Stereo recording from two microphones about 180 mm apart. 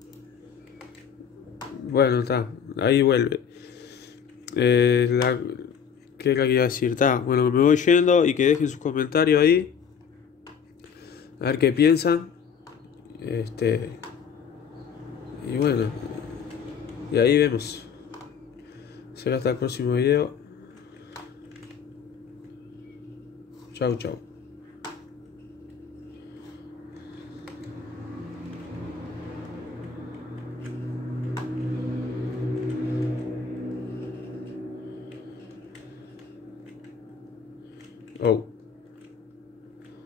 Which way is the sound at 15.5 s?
65° left (ahead or behind).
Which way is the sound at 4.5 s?
70° left (ahead or behind).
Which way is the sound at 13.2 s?
65° left (ahead or behind).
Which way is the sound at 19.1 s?
65° left (ahead or behind).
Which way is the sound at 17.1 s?
65° left (ahead or behind).